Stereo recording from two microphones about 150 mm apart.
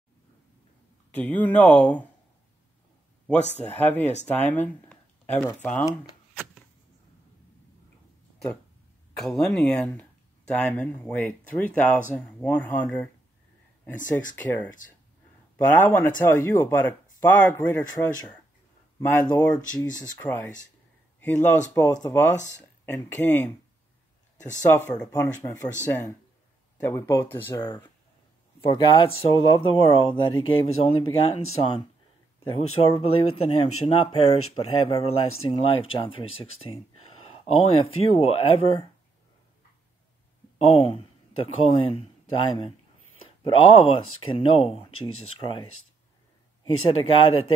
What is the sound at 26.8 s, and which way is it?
Speech, 15° left (ahead or behind).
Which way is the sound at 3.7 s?
10° left (ahead or behind).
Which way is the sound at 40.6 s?
45° left (ahead or behind).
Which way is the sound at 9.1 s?
Centre (ahead or behind).